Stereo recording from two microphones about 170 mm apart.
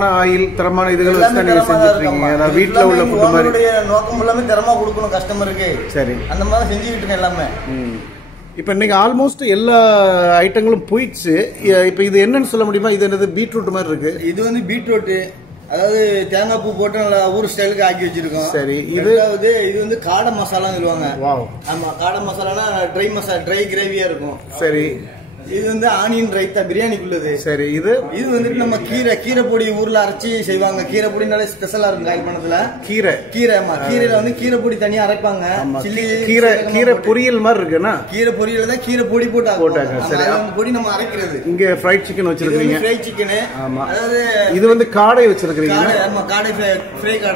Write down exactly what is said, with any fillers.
Oil தரமான இதுகள் வச்சு நீங்க செஞ்சிட்டு இருக்கீங்க. அத வீட்ல உள்ள ஃபுட் மாதிரி நோக்கம் எல்லாமே தரமா கொடுக்கணும் கஸ்டமருக்கு. சரி, அந்த மாதிரி செஞ்சிட்டு இருக்கேன் எல்லாமே. இப்போ இன்னைக்கு ஆல்மோஸ்ட் எல்லா ஐட்டங்களும் போயிடுச்சு. இப்போ இது என்னன்னு சொல்ல முடியுமா? இது என்னது? பீட்ரூட் மாதிரி இருக்கு. இது வந்து பீட்ரூட், அதாவது தேங்காய் பூ போட்டு நல்லா ஊர் ஸ்டைலுக்கு ஆக்கி வச்சிருக்கோம். சரி, இது இது வந்து காடை மசாலான்னு சொல்லுவாங்க. வாவ். ஆமா, காடை மசாலானா ட்ரை மசாலா, ட்ரை கிரேவியா இருக்கும். சரி, இது வந்து ஆனியன் ரைத்தா பிரியாணிக்குள்ளது. சரி, இது இது வந்துட்டு நம்ம கீரை கீரை பொடி ஊர்ல அரைச்சி செய்வாங்க. கீரை பொடினாலே ஸ்பெஷலா இருக்கும் காய் பண்ணதுல. கீரை கீரை ஆமா, கீரையில வந்து கீரை பொடி தனியா அரைப்பாங்க. சில்லி கீரை கீரை பொரியல் மாதிரி இருக்குன்னா கீரை பொரியல் தான் கீரை பொடி போட்டா போட்டாங்க. சரி, அந்த பொடி நம்ம அரைக்கிறது. இங்க ஃப்ரைட் சிக்கன் வச்சிருக்கீங்க. Fried chicken. ஆமா, அதாவது இது வந்து காடை வச்சிருக்கீங்க. ஆமா, காடை ஃப்ரை காடை.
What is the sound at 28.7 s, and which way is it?
A man's voice, 75° right (ahead or behind).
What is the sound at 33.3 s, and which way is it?
A man's voice, 70° right (ahead or behind).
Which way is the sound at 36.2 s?
20° left (ahead or behind).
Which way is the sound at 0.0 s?
10° left (ahead or behind).